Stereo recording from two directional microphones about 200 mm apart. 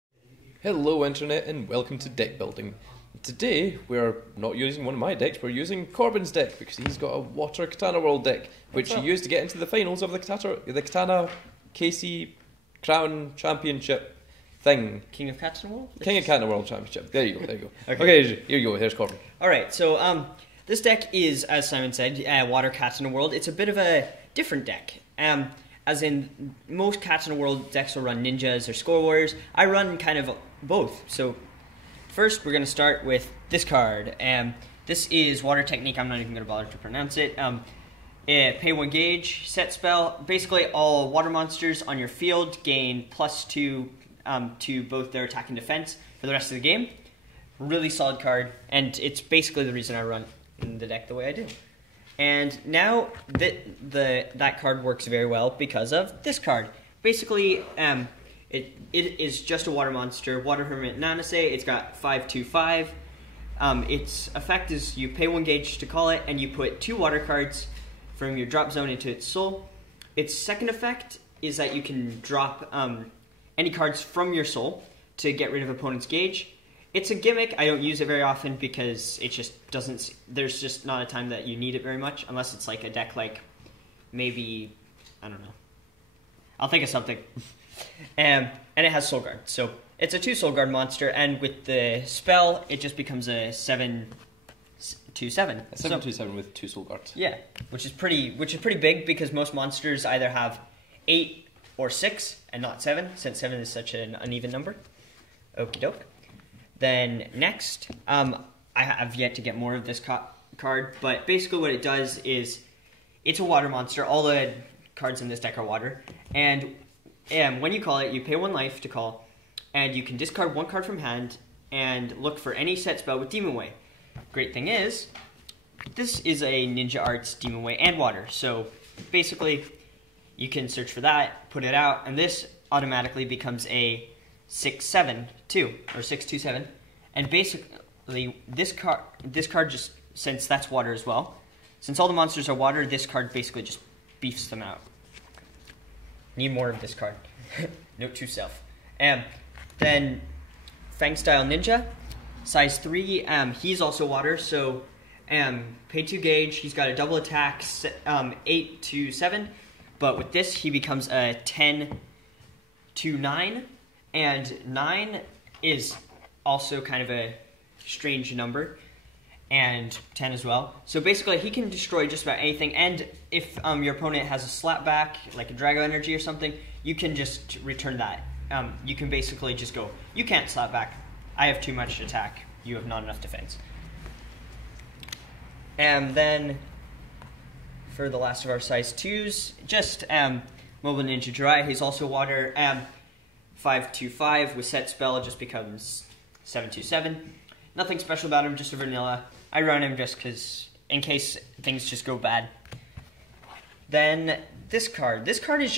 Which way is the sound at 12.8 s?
20° right (ahead or behind).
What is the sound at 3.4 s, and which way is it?
Speech, 20° right (ahead or behind).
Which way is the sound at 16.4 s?
15° right (ahead or behind).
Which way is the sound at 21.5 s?
50° right (ahead or behind).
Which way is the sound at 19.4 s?
55° right (ahead or behind).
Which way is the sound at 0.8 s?
15° right (ahead or behind).